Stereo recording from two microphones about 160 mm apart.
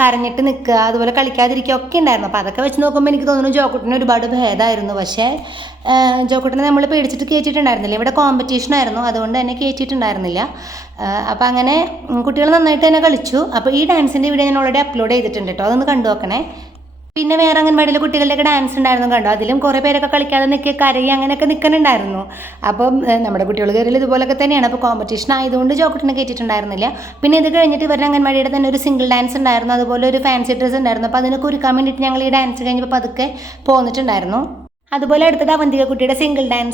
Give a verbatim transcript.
കരഞ്ഞിട്ട് നിൽക്കുക, അതുപോലെ കളിക്കാതിരിക്കുക ഒക്കെ ഉണ്ടായിരുന്നു. അപ്പോൾ അതൊക്കെ വെച്ച് നോക്കുമ്പോൾ എനിക്ക് തോന്നുന്നു ജോക്കുട്ടിന് ഒരുപാട് ഭേദമായിരുന്നു. പക്ഷേ ജോക്കുട്ടിനെ നമ്മൾ പേടിച്ചിട്ട് കയറ്റിയിട്ടുണ്ടായിരുന്നില്ല. ഇവിടെ കോമ്പറ്റീഷനായിരുന്നു, അതുകൊണ്ട് തന്നെ കയറ്റിയിട്ടുണ്ടായിരുന്നില്ല. അപ്പോൾ അങ്ങനെ കുട്ടികൾ നന്നായിട്ട് തന്നെ കളിച്ചു. അപ്പോൾ ഈ ഡാൻസിൻ്റെ വീഡിയോ ഞാൻ ഓൾറെഡി അപ്ലോഡ് ചെയ്തിട്ടുണ്ട് കേട്ടോ, അതൊന്ന് കണ്ടു നോക്കണേ. പിന്നെ വേറെ അംഗൻവാടിയിലെ കുട്ടികളുടെയൊക്കെ ഡാൻസ് ഉണ്ടായിരുന്നു കണ്ടോ, അതിലും കുറേ പേരൊക്കെ കളിക്കാതെ നിൽക്കുക, കരയി അങ്ങനെയൊക്കെ നിൽക്കുന്നുണ്ടായിരുന്നു. അപ്പം നമ്മുടെ കുട്ടികൾ കയറിയിൽ ഇതുപോലൊക്കെ തന്നെയാണ്. അപ്പോൾ കോമ്പറ്റീഷൻ ആയതുകൊണ്ട് ജോക്കുട്ടിനെ കയറ്റിയിട്ടുണ്ടായിരുന്നില്ല. പിന്നെ ഇത് കഴിഞ്ഞിട്ട് ഇവരുടെ അംഗൻവാടിയുടെ തന്നെ ഒരു സിംഗിൾ ഡാൻസ് ഉണ്ടായിരുന്നു, അതുപോലെ ഒരു ഫാൻസി ഡ്രസ്സ് ഉണ്ടായിരുന്നു. അപ്പോൾ അതിനൊക്കെ ഒരുക്കാൻ വേണ്ടിയിട്ട് ഞങ്ങൾ ഈ ഡാൻസ് കഴിഞ്ഞപ്പോൾ പതുക്കെ പോന്നിട്ടുണ്ടായിരുന്നു. അതുപോലെ അടുത്തത് അവന്തിക കുട്ടിയുടെ സിംഗിൾ ഡാൻസ്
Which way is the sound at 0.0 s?
15° right (ahead or behind).